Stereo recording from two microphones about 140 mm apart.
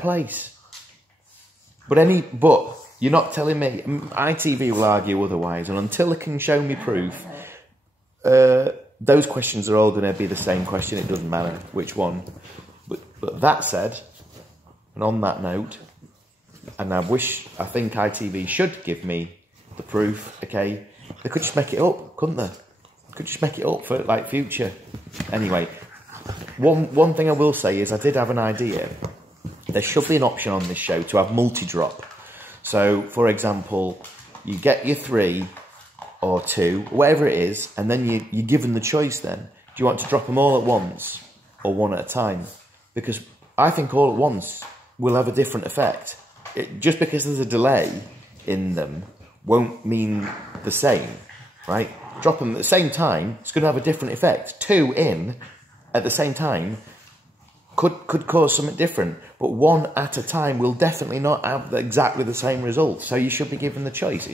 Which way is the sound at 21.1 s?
35° right (ahead or behind).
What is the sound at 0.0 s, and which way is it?
Speech, 15° right (ahead or behind).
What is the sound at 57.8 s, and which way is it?
Speech, 15° right (ahead or behind).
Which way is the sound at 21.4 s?
20° right (ahead or behind).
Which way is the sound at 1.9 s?
15° right (ahead or behind).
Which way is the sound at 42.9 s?
15° right (ahead or behind).